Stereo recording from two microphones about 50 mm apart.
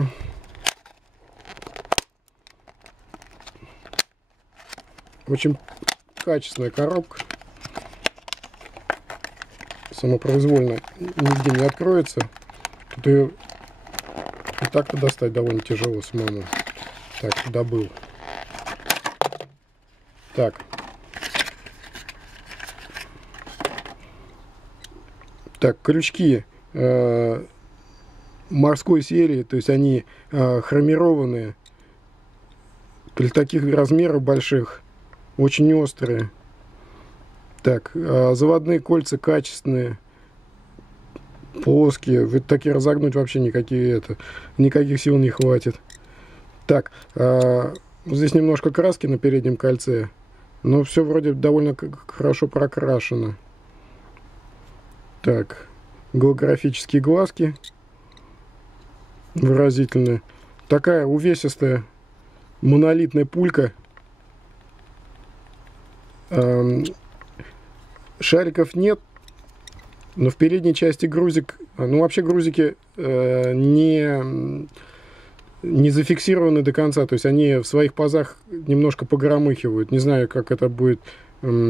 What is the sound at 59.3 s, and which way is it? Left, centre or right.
Speech, centre.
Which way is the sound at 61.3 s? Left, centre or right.
Centre.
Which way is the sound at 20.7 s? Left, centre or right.
Right.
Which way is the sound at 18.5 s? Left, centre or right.
Centre.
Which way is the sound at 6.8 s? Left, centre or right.
Centre.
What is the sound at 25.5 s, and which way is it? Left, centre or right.
Speech, centre.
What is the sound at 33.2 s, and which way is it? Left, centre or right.
Speech, centre.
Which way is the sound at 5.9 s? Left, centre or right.
Centre.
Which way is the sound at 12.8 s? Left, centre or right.
Centre.